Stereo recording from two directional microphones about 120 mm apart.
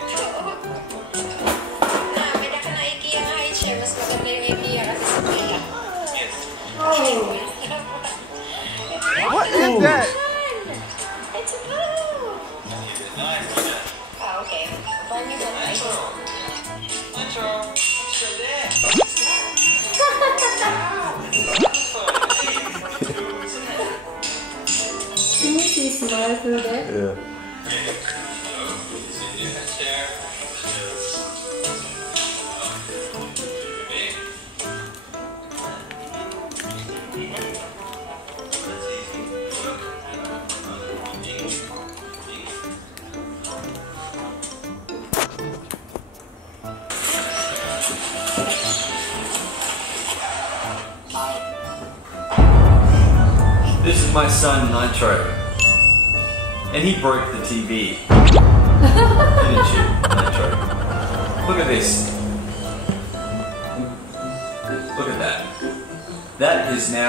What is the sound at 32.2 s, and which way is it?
Music, 45° right (ahead or behind).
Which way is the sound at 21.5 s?
Centre (ahead or behind).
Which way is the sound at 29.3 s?
45° right (ahead or behind).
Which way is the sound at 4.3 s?
45° right (ahead or behind).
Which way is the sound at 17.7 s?
45° right (ahead or behind).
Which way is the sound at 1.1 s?
45° right (ahead or behind).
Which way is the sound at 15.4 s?
40° right (ahead or behind).